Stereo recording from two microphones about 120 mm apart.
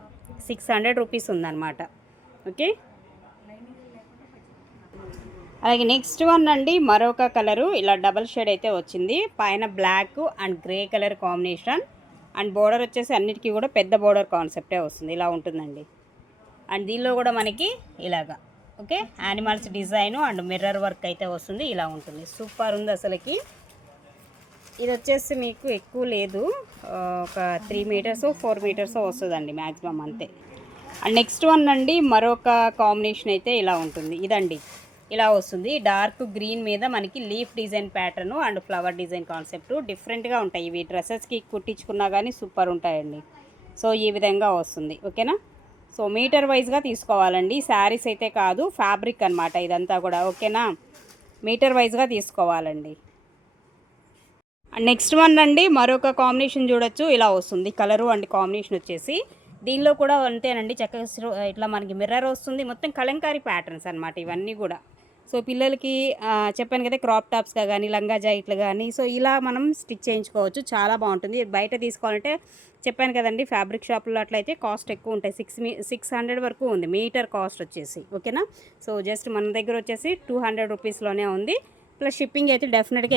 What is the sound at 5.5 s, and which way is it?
A woman's voice, 5° right (ahead or behind).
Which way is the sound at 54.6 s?
5° right (ahead or behind).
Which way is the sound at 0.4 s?
15° right (ahead or behind).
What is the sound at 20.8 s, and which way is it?
A woman's voice, 5° right (ahead or behind).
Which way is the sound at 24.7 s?
30° right (ahead or behind).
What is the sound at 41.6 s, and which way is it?
A woman's voice, 10° right (ahead or behind).